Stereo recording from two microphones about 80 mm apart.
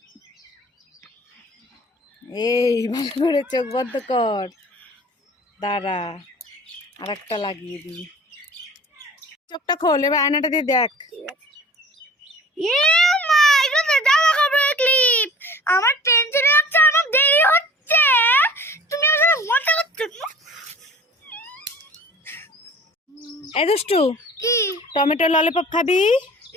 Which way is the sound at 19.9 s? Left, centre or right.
Centre.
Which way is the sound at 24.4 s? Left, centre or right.
Left.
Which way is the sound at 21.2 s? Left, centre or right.
Centre.